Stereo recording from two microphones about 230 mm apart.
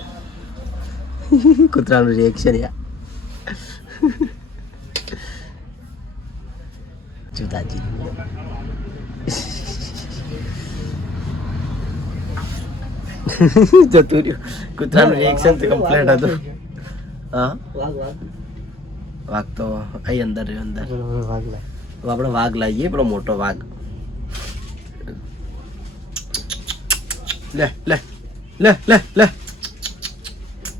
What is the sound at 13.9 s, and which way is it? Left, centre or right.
Speech, right.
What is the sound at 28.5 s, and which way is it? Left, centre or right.
Speech, centre.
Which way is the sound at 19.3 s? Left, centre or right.
Centre.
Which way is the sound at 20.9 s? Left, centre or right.
Right.